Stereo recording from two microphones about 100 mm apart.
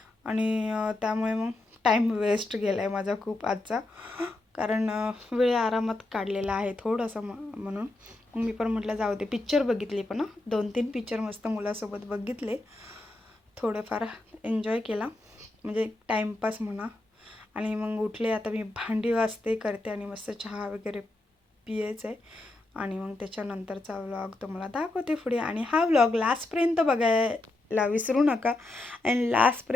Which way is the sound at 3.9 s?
20° right (ahead or behind).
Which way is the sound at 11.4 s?
20° right (ahead or behind).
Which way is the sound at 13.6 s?
20° right (ahead or behind).